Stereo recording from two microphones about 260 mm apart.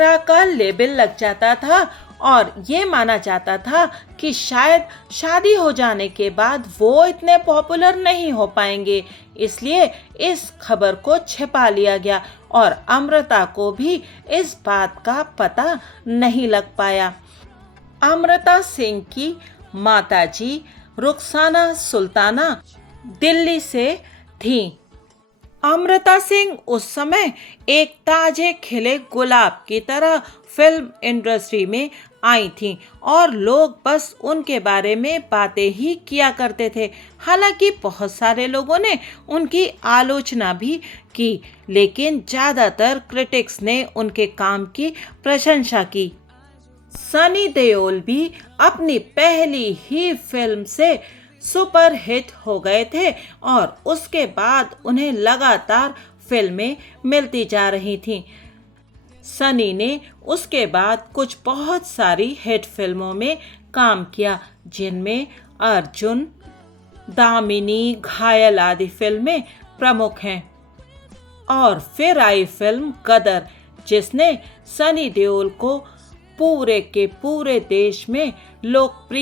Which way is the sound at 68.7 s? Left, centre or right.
Centre.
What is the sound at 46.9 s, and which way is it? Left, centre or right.
A woman's voice, centre.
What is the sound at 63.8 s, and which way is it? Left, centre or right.
Speech, centre.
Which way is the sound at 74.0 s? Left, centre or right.
Right.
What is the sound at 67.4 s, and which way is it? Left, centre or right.
Speech, right.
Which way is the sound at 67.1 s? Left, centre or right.
Centre.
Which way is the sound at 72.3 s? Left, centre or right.
Centre.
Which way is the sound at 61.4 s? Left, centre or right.
Right.